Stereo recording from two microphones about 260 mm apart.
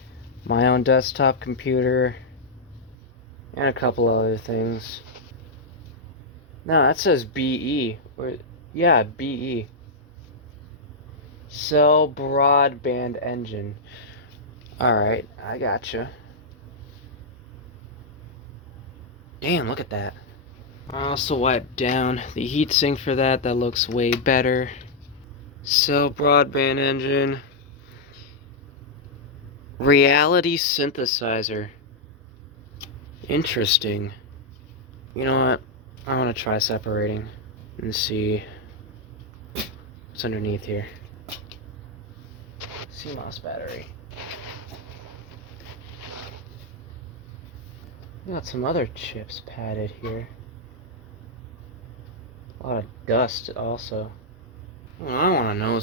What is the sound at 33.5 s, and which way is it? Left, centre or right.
Speech, left.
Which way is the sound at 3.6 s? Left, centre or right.
Left.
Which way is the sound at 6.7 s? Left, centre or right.
Left.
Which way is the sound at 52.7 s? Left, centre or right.
Left.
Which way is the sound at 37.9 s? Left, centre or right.
Left.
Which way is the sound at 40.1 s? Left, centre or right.
Left.